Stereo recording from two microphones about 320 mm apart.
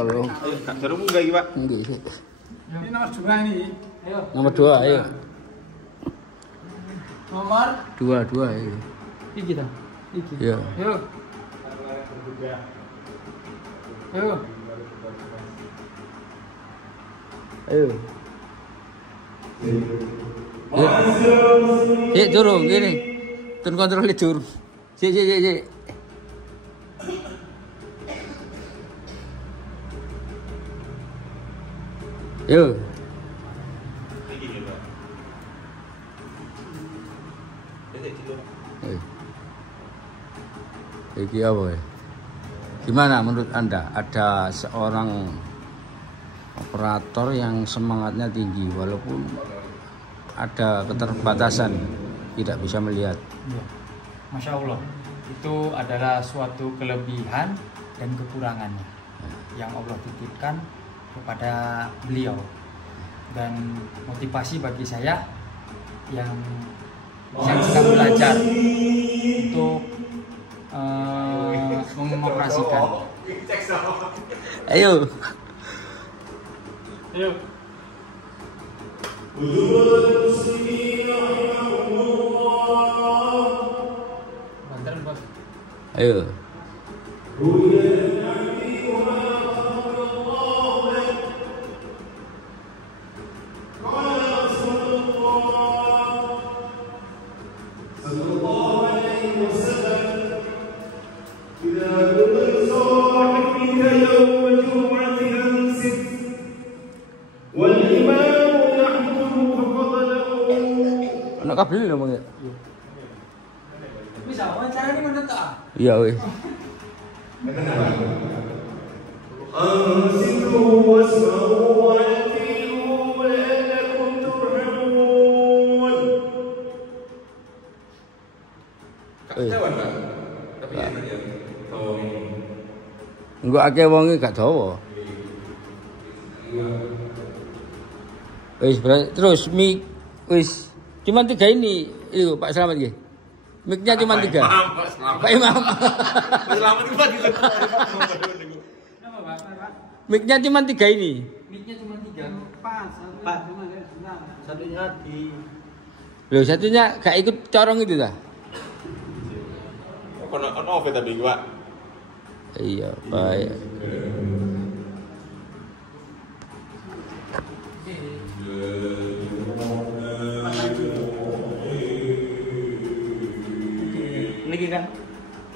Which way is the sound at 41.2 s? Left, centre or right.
Centre.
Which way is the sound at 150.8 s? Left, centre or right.
Right.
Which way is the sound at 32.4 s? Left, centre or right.
Centre.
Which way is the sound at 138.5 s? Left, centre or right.
Centre.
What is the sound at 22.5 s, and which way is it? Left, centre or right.
A man's voice, centre.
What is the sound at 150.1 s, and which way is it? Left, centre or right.
A man's voice, centre.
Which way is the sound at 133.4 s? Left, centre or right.
Centre.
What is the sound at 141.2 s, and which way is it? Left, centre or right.
A man's voice, right.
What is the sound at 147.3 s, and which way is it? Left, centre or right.
A man's voice, right.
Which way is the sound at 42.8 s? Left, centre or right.
Centre.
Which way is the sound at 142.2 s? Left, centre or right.
Centre.